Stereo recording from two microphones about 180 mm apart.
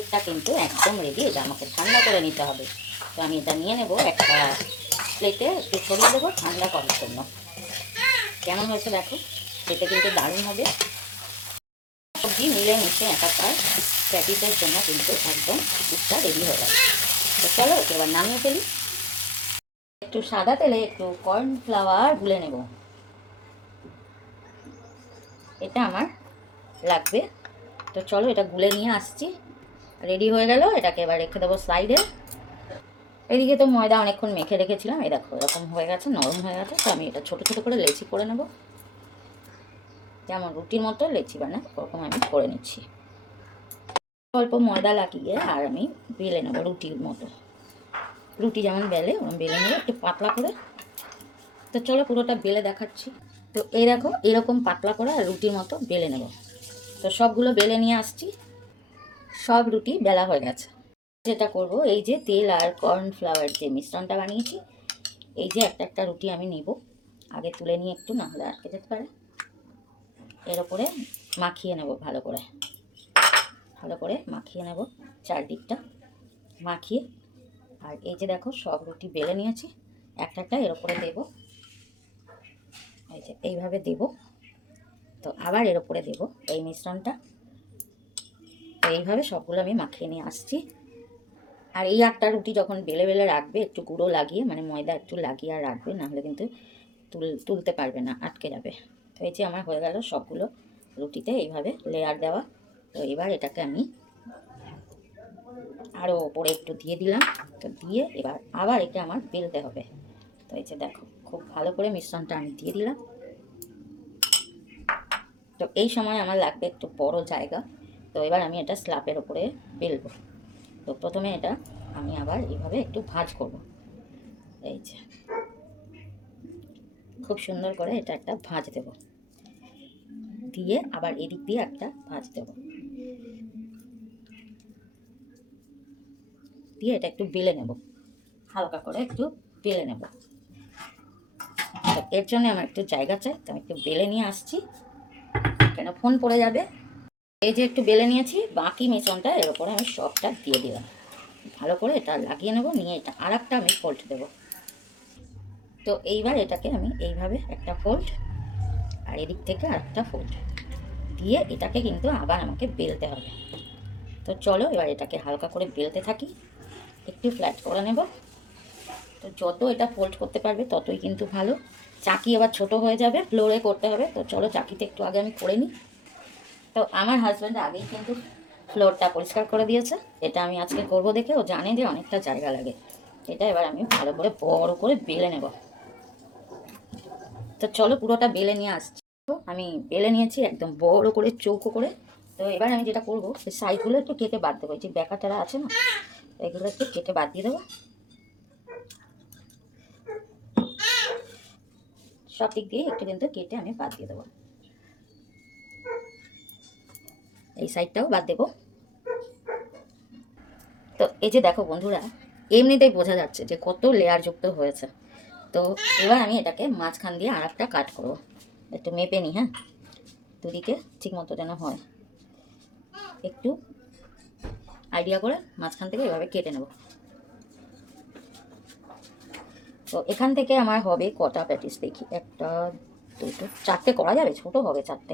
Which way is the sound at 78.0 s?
35° left (ahead or behind).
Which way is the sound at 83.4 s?
40° left (ahead or behind).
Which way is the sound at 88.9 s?
45° left (ahead or behind).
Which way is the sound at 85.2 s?
40° left (ahead or behind).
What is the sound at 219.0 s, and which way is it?
Speech, 20° left (ahead or behind).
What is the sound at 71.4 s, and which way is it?
Speech, 35° left (ahead or behind).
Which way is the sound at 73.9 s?
35° left (ahead or behind).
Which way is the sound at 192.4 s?
10° left (ahead or behind).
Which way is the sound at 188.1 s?
25° left (ahead or behind).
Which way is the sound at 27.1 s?
35° left (ahead or behind).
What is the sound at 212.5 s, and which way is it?
A child's voice, 45° left (ahead or behind).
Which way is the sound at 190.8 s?
75° left (ahead or behind).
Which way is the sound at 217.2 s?
40° left (ahead or behind).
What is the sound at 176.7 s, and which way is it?
Speech, 35° left (ahead or behind).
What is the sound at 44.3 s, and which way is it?
Speech, 25° left (ahead or behind).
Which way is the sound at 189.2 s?
5° left (ahead or behind).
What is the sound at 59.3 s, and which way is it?
Speech, 20° left (ahead or behind).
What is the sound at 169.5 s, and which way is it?
Speech, 25° left (ahead or behind).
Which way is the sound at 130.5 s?
35° left (ahead or behind).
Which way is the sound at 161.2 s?
40° left (ahead or behind).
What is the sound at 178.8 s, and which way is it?
Speech, 30° left (ahead or behind).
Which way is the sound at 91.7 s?
20° left (ahead or behind).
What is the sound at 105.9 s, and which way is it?
Speech, 30° left (ahead or behind).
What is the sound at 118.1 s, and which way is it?
A woman's voice, 35° left (ahead or behind).